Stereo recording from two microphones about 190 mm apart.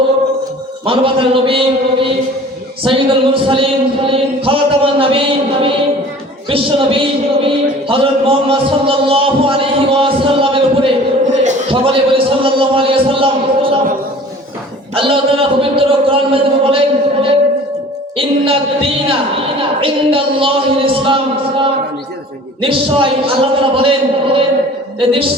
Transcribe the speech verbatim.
মানবতার নবী সাইয়্যিদুল মুরসালিন খাতামুন নবী বিশ্ব নবী হযরত মুহাম্মদ সাল্লাল্লাহু আলাইহি ওয়াসাল্লামের উপরে সকলে বলি সাল্লাল্লাহু আলাইহি ওয়াসাল্লাম। আল্লাহ তাআলা পবিত্র কোরআন মাজিদে বলেন, ইন্নাদ দীনা ইনদাল্লাহিল ইসলাম। নিশ্চয় আল্লাহ তাআলা বলেন যে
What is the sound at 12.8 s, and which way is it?
A man's voice, 30° right (ahead or behind).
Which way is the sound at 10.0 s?
25° right (ahead or behind).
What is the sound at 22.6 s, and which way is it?
A man's voice, 30° right (ahead or behind).